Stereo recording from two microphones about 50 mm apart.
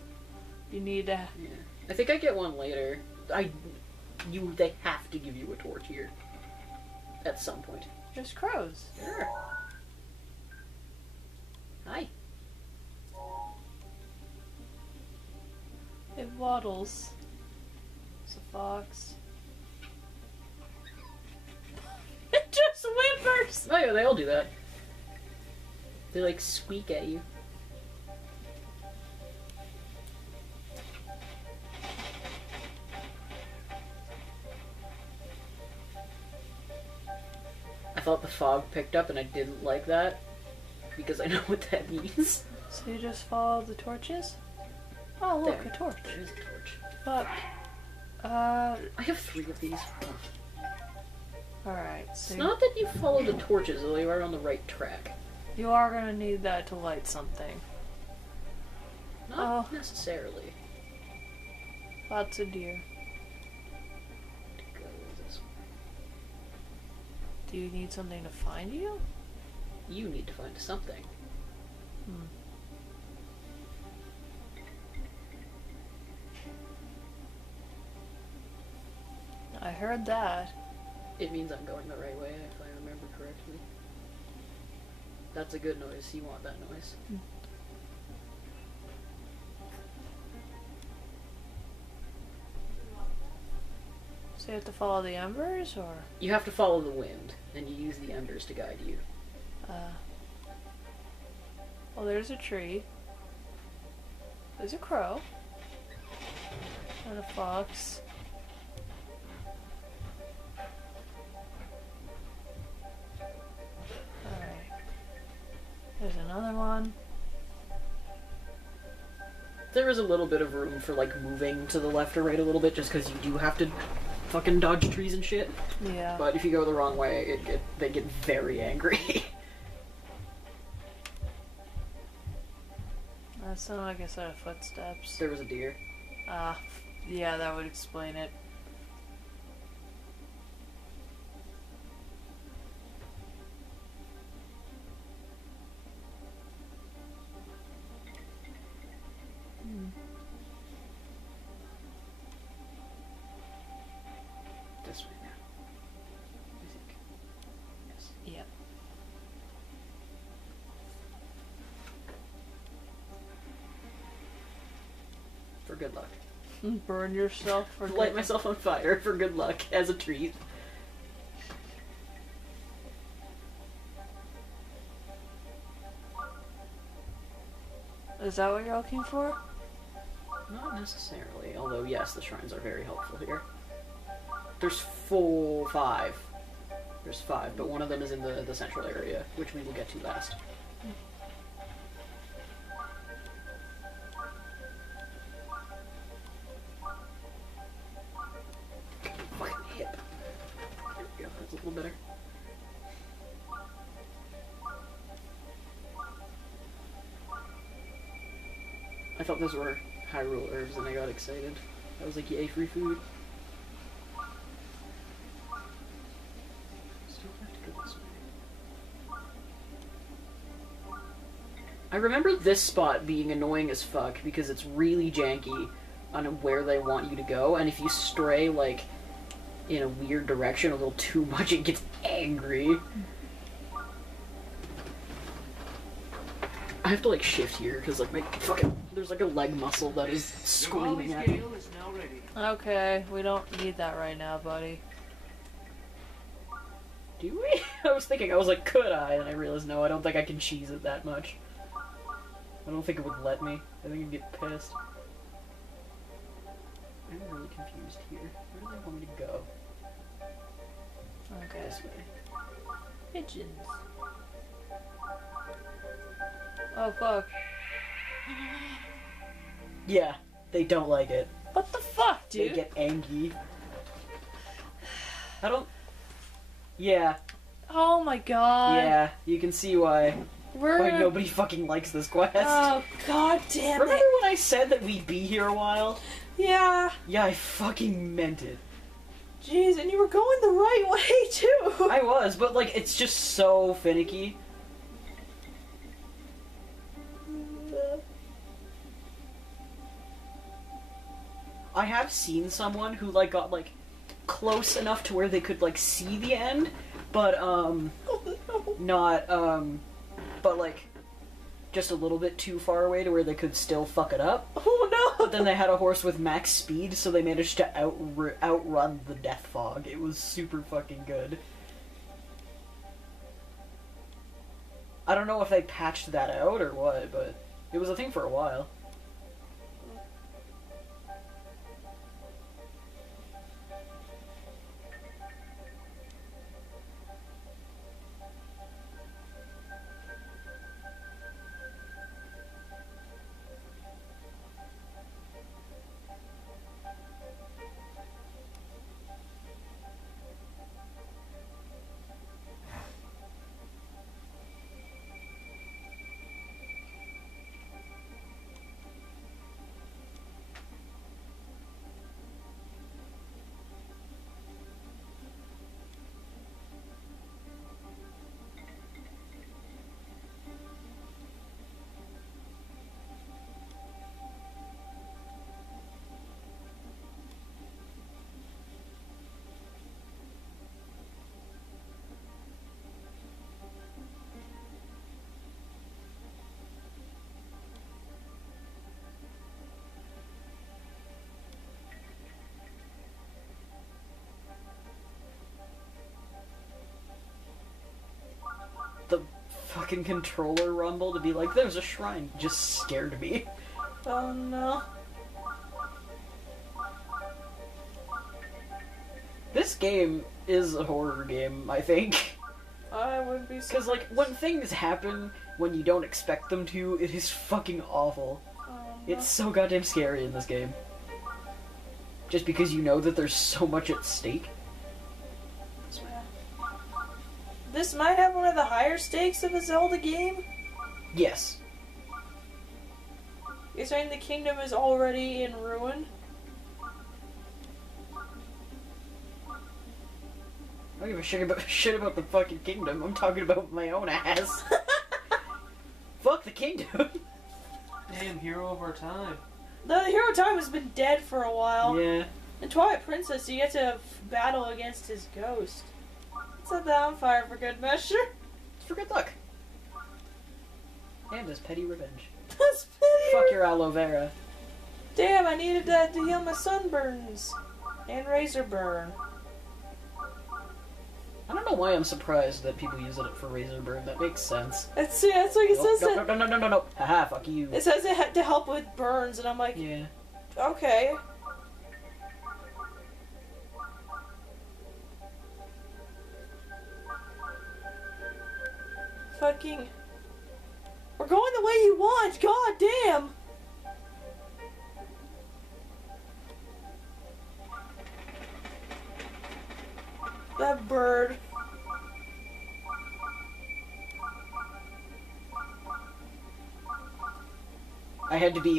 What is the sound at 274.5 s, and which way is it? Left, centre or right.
Gasp, centre.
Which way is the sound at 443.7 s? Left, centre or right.
Centre.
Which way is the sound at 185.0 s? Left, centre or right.
Centre.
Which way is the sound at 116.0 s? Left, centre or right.
Centre.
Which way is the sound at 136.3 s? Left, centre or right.
Centre.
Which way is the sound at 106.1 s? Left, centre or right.
Centre.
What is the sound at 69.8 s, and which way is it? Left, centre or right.
Speech, centre.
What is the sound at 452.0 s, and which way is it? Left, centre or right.
Speech, centre.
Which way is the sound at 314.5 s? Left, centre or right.
Centre.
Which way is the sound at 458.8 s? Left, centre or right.
Centre.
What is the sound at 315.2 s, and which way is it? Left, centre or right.
Speech, centre.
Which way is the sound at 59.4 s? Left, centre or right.
Centre.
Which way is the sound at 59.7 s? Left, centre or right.
Centre.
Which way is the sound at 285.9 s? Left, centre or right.
Centre.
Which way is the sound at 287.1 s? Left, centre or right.
Centre.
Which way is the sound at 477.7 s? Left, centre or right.
Centre.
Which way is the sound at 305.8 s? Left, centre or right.
Centre.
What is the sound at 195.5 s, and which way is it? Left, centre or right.
Music, centre.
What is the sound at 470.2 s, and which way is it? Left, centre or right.
Music, centre.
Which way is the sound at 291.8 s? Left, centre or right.
Centre.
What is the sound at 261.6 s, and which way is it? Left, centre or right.
Speech, centre.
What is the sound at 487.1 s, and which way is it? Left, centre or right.
Music, centre.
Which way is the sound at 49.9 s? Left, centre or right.
Centre.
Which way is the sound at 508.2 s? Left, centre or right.
Centre.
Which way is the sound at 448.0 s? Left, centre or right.
Centre.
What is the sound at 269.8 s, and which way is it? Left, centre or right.
Music, centre.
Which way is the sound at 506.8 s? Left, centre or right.
Centre.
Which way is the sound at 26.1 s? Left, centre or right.
Centre.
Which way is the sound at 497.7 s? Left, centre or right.
Centre.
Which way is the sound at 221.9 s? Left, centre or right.
Centre.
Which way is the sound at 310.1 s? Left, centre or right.
Centre.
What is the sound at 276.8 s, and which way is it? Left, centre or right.
Speech, centre.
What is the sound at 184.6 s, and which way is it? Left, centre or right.
Speech, centre.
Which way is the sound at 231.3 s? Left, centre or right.
Centre.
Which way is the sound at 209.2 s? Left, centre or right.
Centre.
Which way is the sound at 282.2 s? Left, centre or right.
Centre.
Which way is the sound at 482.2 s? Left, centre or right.
Centre.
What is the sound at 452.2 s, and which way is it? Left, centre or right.
Speech, centre.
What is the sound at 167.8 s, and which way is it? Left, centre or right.
Speech, centre.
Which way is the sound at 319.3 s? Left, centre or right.
Centre.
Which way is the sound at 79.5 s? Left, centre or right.
Centre.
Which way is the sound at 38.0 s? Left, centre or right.
Centre.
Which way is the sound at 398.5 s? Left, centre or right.
Centre.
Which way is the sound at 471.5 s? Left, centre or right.
Centre.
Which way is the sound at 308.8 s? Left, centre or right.
Centre.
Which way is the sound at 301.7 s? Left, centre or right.
Centre.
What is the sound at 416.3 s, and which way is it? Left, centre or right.
Speech, centre.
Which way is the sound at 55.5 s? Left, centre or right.
Centre.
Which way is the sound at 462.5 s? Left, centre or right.
Centre.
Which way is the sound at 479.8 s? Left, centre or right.
Centre.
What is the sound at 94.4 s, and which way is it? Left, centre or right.
A woman's voice, centre.